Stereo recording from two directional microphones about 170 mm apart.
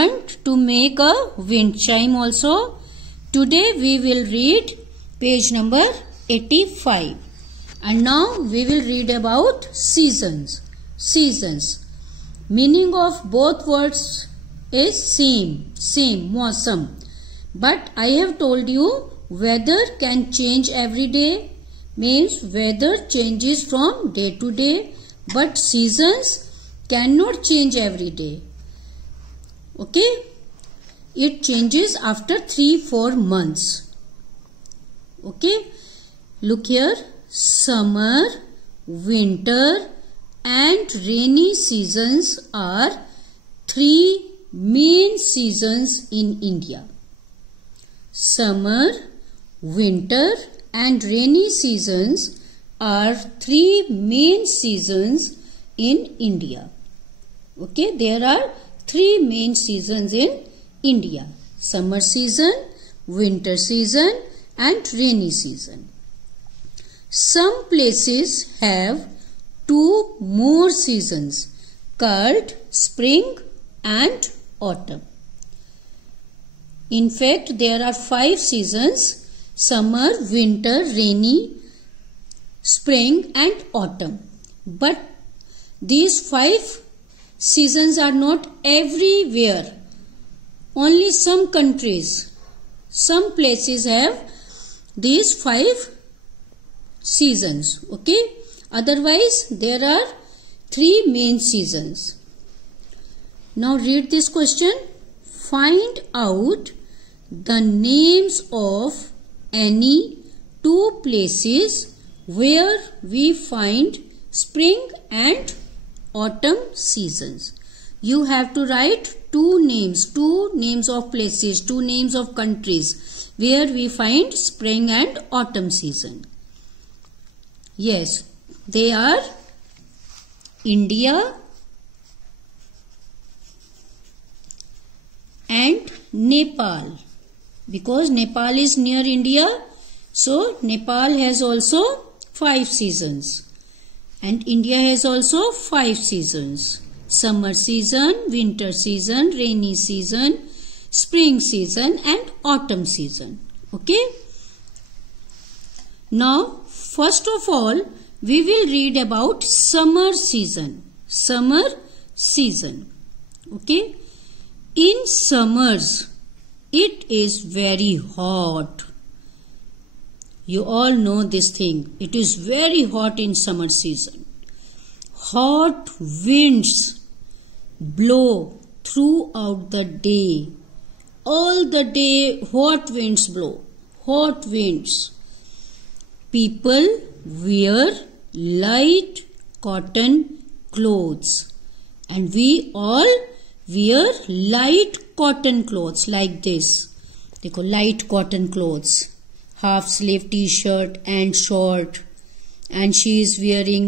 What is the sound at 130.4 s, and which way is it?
A woman's voice, 45° right (ahead or behind).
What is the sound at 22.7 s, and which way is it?
A woman's voice, 25° right (ahead or behind).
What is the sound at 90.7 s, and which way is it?
A woman's voice, 35° right (ahead or behind).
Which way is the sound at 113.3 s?
30° right (ahead or behind).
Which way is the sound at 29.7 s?
25° right (ahead or behind).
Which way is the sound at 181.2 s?
40° right (ahead or behind).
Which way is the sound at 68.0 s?
25° right (ahead or behind).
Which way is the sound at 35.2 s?
25° right (ahead or behind).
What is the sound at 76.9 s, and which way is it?
A woman's voice, 30° right (ahead or behind).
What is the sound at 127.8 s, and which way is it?
A woman's voice, 30° right (ahead or behind).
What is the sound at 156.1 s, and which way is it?
Speech, 35° right (ahead or behind).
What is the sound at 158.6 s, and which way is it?
A woman's voice, 40° right (ahead or behind).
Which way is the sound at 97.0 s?
30° right (ahead or behind).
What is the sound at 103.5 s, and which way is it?
A woman's voice, 30° right (ahead or behind).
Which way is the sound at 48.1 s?
30° right (ahead or behind).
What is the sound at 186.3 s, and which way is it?
A woman's voice, 35° right (ahead or behind).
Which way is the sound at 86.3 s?
30° right (ahead or behind).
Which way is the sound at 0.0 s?
30° right (ahead or behind).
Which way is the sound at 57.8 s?
35° right (ahead or behind).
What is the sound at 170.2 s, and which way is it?
A woman's voice, 35° right (ahead or behind).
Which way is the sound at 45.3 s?
30° right (ahead or behind).